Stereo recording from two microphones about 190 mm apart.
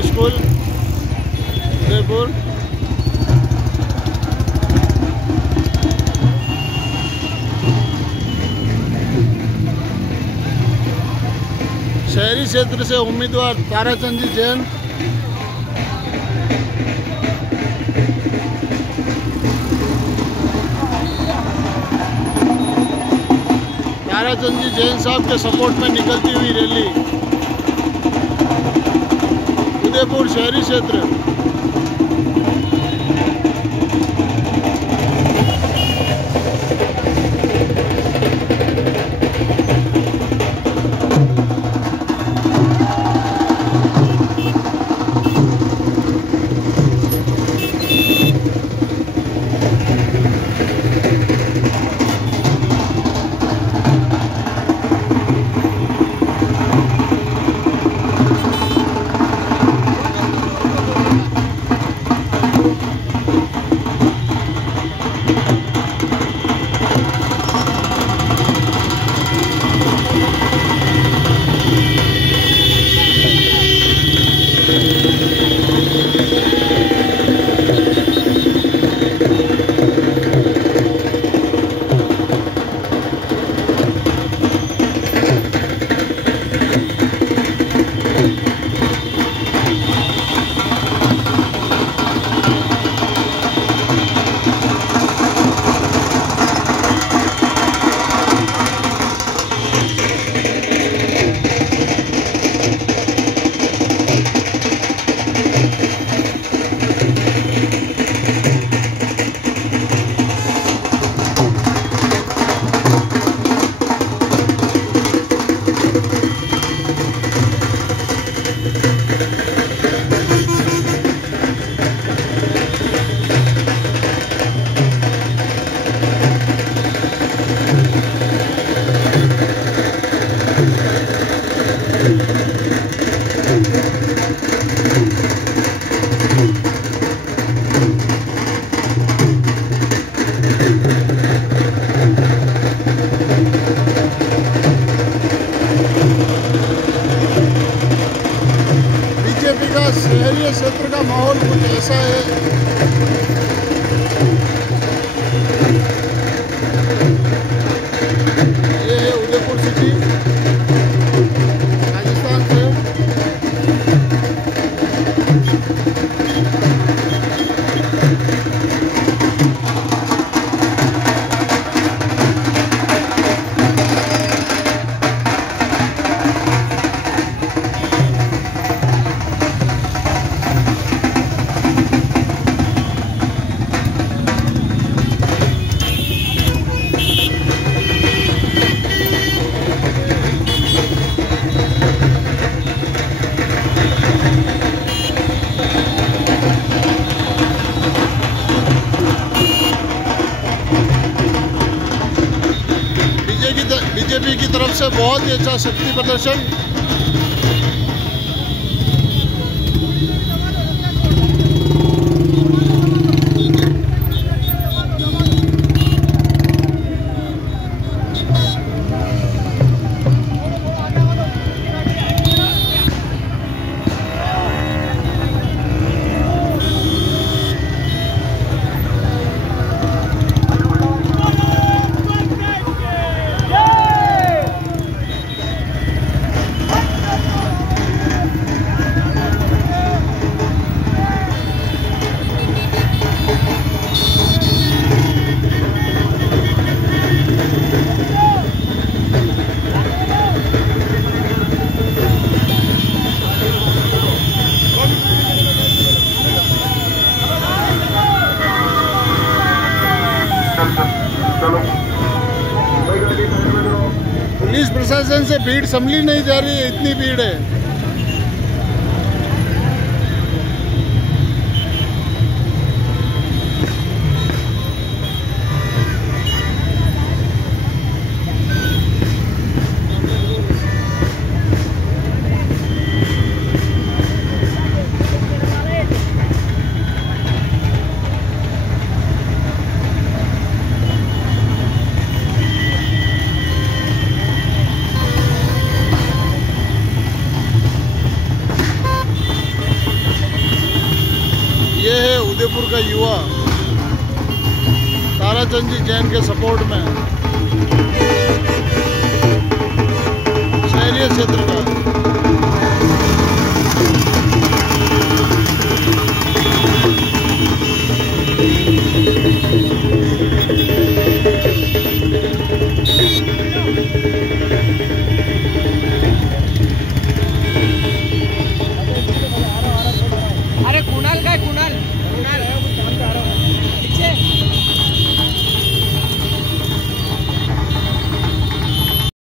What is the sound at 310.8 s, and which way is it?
Music, 5° right (ahead or behind).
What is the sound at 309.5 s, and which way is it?
Music, 10° left (ahead or behind).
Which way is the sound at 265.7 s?
5° right (ahead or behind).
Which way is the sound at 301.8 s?
Centre (ahead or behind).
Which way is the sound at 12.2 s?
10° right (ahead or behind).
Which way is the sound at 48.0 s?
50° right (ahead or behind).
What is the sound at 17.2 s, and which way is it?
Music, 60° right (ahead or behind).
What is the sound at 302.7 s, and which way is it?
Speech, 5° left (ahead or behind).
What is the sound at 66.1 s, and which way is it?
Music, 35° left (ahead or behind).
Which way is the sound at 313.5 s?
15° left (ahead or behind).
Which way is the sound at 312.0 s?
10° left (ahead or behind).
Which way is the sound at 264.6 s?
5° left (ahead or behind).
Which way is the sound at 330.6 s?
30° right (ahead or behind).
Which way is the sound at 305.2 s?
5° right (ahead or behind).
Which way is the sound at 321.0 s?
50° left (ahead or behind).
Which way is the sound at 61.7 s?
30° left (ahead or behind).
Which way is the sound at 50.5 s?
55° right (ahead or behind).